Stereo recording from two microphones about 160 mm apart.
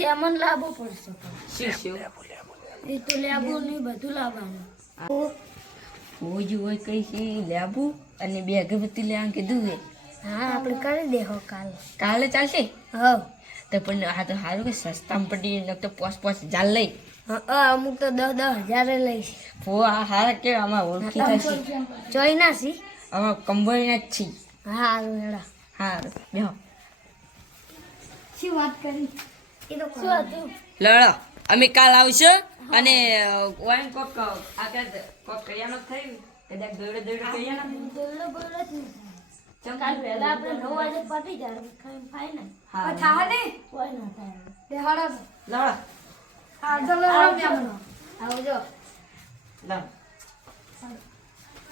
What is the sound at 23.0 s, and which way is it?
Speech, 20° right (ahead or behind).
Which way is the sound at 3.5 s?
15° right (ahead or behind).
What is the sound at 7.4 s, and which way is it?
A woman's voice, 15° right (ahead or behind).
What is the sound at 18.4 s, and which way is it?
Speech, 15° right (ahead or behind).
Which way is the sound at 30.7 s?
80° right.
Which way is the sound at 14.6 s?
10° right (ahead or behind).